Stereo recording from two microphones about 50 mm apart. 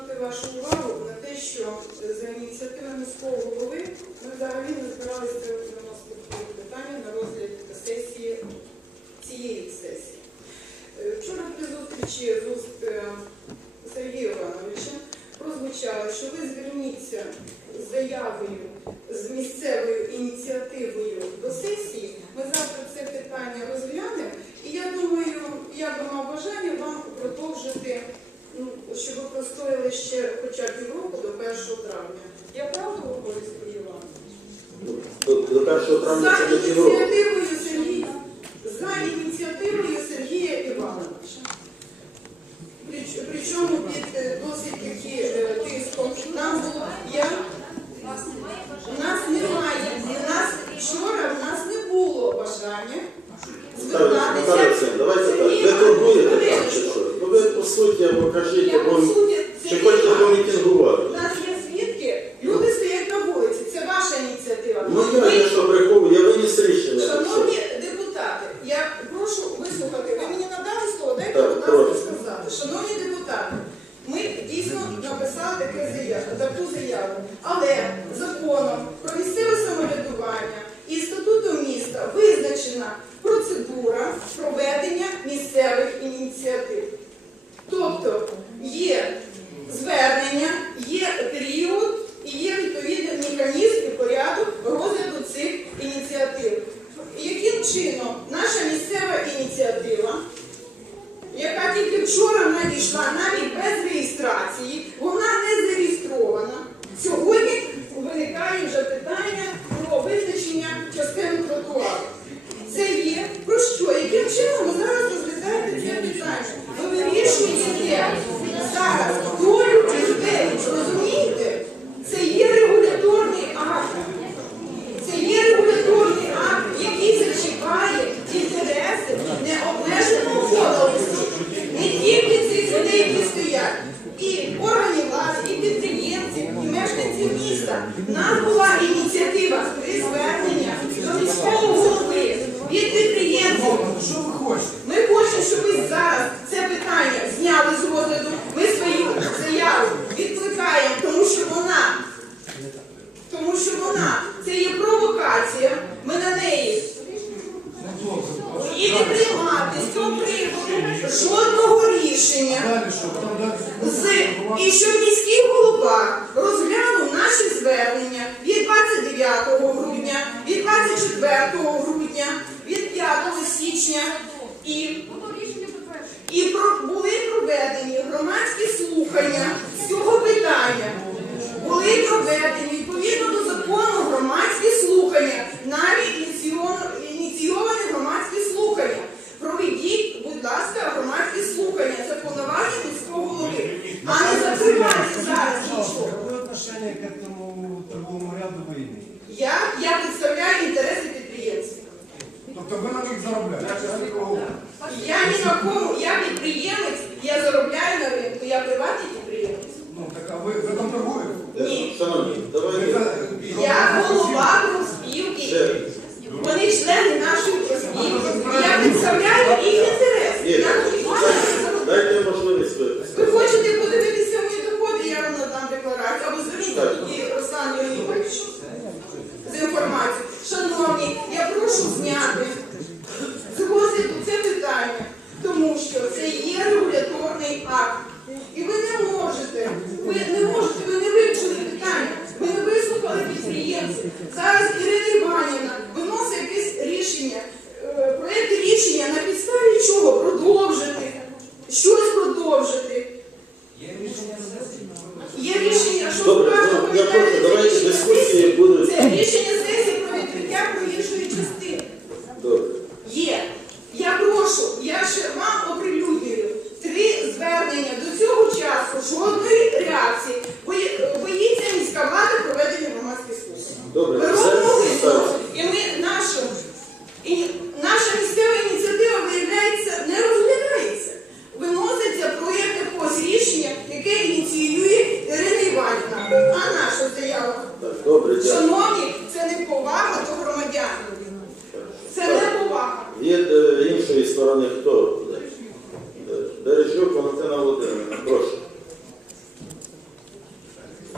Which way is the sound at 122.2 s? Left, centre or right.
Centre.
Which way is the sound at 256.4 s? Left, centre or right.
Centre.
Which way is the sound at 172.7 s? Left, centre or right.
Centre.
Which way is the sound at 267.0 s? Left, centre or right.
Centre.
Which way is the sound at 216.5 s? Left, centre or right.
Centre.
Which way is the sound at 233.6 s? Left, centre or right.
Centre.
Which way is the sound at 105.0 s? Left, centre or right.
Centre.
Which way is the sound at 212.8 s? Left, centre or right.
Left.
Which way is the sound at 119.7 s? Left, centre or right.
Centre.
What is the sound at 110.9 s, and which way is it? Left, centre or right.
Music, centre.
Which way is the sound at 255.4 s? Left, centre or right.
Centre.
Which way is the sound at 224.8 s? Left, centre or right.
Centre.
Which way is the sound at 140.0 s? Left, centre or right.
Centre.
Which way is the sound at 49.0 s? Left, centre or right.
Centre.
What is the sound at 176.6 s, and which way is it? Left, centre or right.
A woman's voice, centre.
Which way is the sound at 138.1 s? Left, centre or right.
Centre.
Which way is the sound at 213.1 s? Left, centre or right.
Centre.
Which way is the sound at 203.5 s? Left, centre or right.
Centre.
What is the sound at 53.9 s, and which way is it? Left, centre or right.
Music, centre.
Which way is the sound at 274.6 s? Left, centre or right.
Centre.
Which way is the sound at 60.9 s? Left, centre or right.
Centre.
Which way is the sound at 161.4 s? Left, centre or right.
Centre.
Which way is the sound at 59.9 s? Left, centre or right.
Centre.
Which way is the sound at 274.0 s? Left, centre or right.
Centre.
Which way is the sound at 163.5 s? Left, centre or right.
Centre.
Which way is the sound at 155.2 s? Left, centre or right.
Centre.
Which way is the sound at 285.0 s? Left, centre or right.
Centre.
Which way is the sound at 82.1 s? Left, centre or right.
Centre.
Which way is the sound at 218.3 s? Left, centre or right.
Centre.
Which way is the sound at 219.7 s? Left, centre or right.
Centre.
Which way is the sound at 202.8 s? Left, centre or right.
Left.